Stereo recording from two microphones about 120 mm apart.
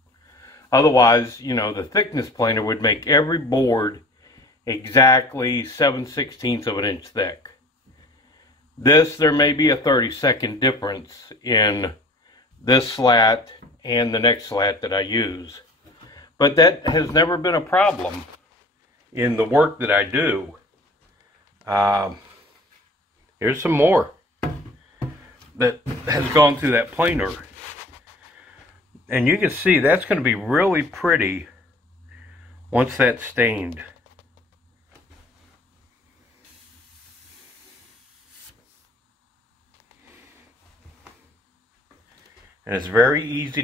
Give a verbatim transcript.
Otherwise, you know, the thickness planer would make every board exactly seven sixteenths of an inch thick. This, there may be a thirty second difference in this slat and the next slat that I use. But that has never been a problem in the work that I do. Um, here's some more that has gone through that planer. And you can see that's going to be really pretty once that's stained. And it's very easy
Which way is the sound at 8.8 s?
25° left (ahead or behind).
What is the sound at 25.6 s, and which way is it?
Speech, 25° right (ahead or behind).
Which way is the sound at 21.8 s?
25° right (ahead or behind).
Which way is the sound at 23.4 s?
20° right (ahead or behind).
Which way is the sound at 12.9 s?
35° left (ahead or behind).